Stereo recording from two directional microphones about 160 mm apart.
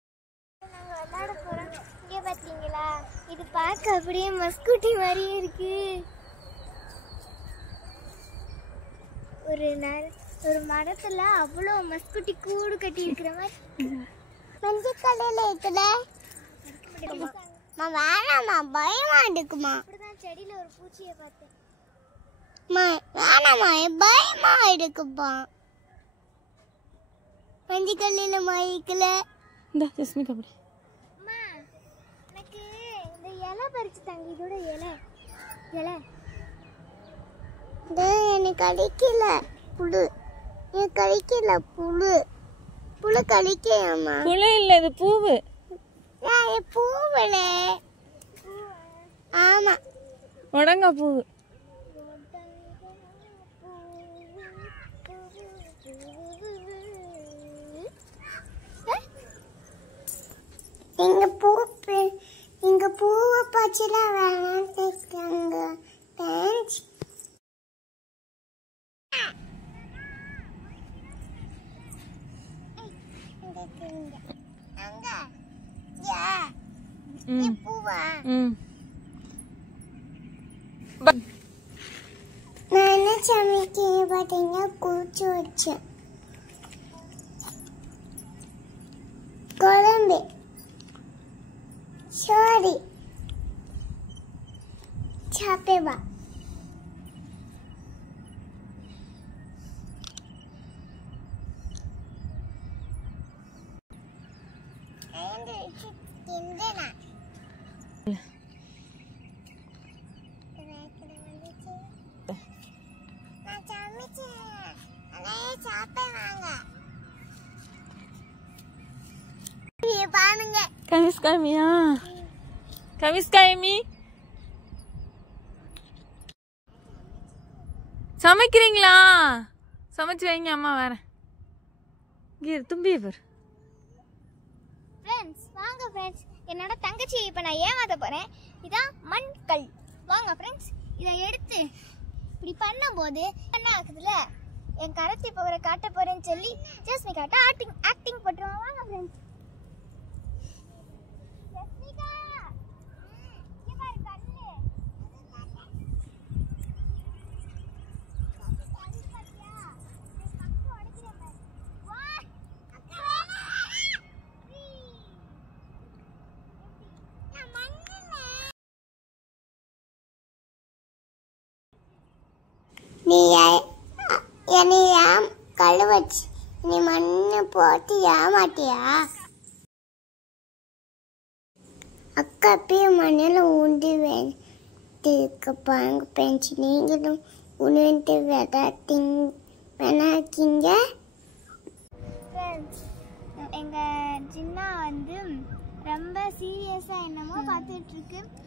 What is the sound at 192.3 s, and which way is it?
Music, 15° right (ahead or behind).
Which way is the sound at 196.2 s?
10° left (ahead or behind).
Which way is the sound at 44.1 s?
35° right (ahead or behind).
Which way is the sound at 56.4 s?
40° left (ahead or behind).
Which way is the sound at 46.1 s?
25° right (ahead or behind).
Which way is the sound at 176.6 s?
30° left (ahead or behind).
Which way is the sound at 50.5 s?
60° right (ahead or behind).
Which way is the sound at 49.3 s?
40° right (ahead or behind).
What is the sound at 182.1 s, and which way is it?
A child's voice, 65° left (ahead or behind).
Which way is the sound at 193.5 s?
5° right (ahead or behind).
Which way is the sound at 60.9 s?
5° left (ahead or behind).